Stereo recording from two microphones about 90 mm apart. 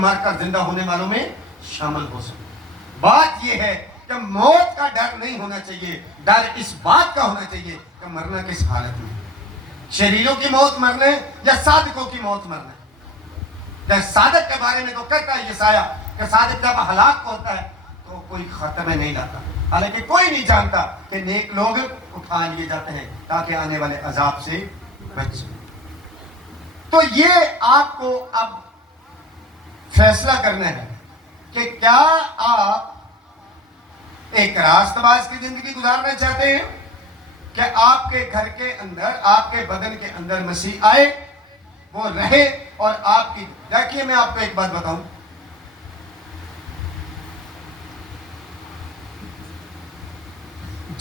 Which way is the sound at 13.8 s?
55° right (ahead or behind).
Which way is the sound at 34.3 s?
55° right (ahead or behind).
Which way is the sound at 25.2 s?
50° right (ahead or behind).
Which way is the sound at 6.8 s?
50° right (ahead or behind).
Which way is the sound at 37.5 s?
60° right (ahead or behind).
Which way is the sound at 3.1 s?
55° right (ahead or behind).